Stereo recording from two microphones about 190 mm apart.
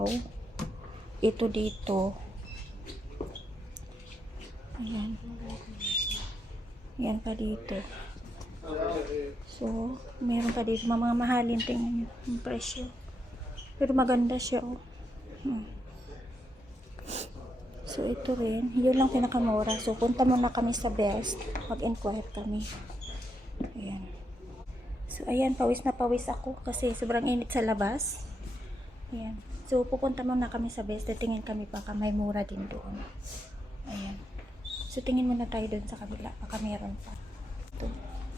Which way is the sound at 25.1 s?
10° right (ahead or behind).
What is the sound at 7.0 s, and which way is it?
A woman's voice, 20° right (ahead or behind).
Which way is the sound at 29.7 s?
15° right (ahead or behind).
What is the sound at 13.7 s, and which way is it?
A woman's voice, 15° right (ahead or behind).